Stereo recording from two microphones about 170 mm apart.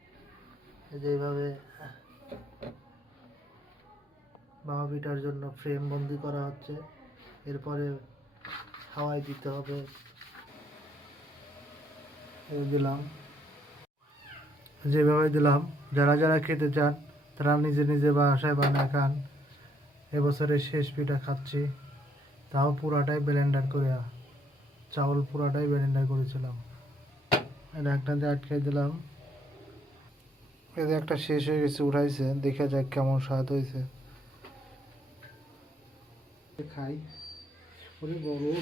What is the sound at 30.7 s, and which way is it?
Speech, 5° right (ahead or behind).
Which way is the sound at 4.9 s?
15° right (ahead or behind).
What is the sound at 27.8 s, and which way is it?
Speech, centre (ahead or behind).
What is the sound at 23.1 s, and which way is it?
Speech, 25° right (ahead or behind).